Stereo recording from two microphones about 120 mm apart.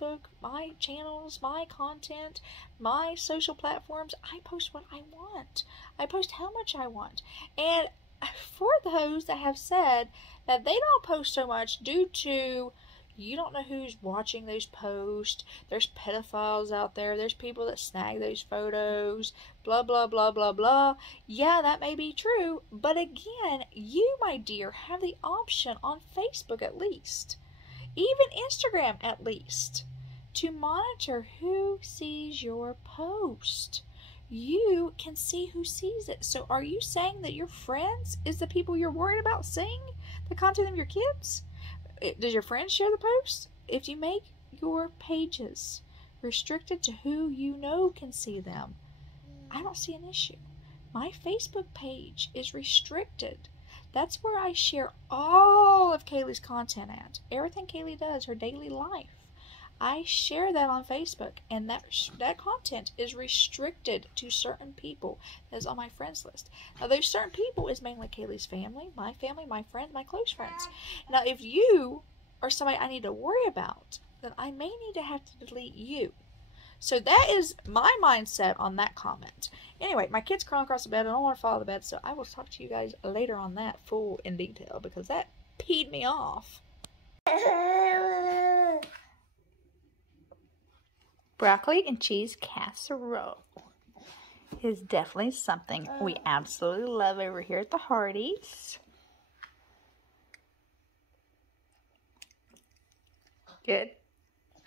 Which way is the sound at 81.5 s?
60° left (ahead or behind).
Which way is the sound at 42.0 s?
60° left (ahead or behind).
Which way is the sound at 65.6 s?
80° left.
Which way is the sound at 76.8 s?
70° left (ahead or behind).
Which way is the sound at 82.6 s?
65° left (ahead or behind).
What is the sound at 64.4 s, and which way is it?
Speech, 50° left (ahead or behind).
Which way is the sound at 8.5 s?
45° left (ahead or behind).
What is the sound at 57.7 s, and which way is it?
Speech, 60° left (ahead or behind).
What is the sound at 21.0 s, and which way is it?
Speech, 50° left (ahead or behind).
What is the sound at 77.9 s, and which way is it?
Speech, 40° left (ahead or behind).